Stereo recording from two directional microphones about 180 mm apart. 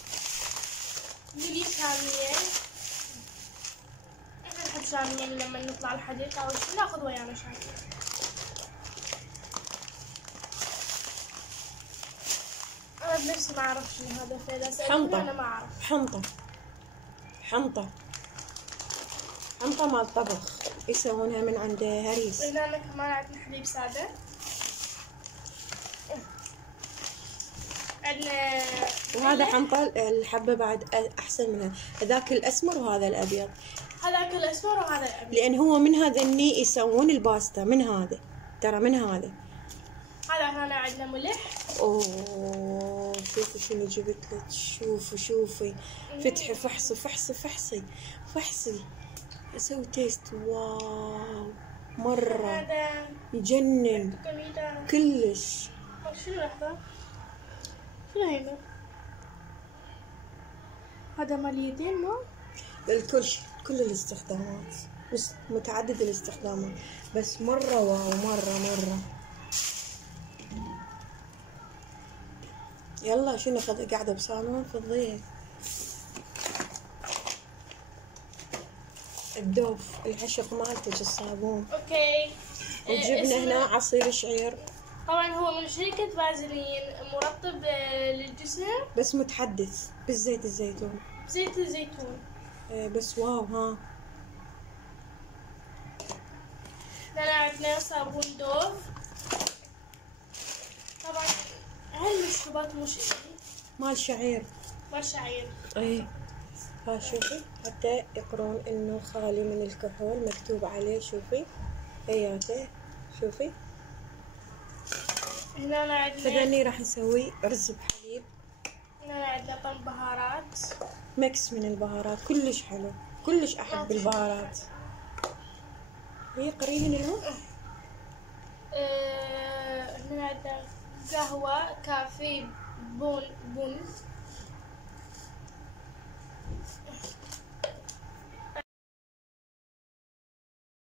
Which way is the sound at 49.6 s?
35° right (ahead or behind).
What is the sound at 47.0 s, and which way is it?
Speech, 30° right (ahead or behind).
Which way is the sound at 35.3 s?
35° right (ahead or behind).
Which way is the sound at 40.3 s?
15° left (ahead or behind).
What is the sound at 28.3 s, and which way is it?
Speech, 10° left (ahead or behind).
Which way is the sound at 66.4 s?
35° right (ahead or behind).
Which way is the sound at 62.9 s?
30° right (ahead or behind).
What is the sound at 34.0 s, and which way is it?
A woman's voice, 20° left (ahead or behind).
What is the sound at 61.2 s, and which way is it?
A woman's voice, 20° left (ahead or behind).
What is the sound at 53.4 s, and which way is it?
Speech, 35° right (ahead or behind).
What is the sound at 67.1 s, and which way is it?
Speech, 50° right (ahead or behind).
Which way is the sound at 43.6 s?
30° right (ahead or behind).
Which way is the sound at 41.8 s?
40° right (ahead or behind).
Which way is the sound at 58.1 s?
30° left (ahead or behind).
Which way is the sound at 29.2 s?
40° right (ahead or behind).